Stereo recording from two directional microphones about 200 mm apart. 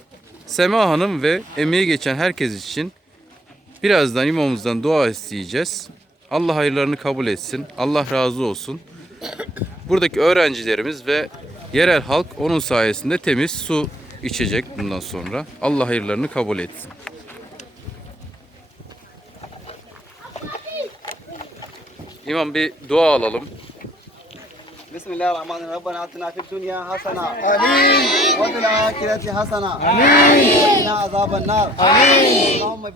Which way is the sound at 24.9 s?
5° left (ahead or behind).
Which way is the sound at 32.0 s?
35° left (ahead or behind).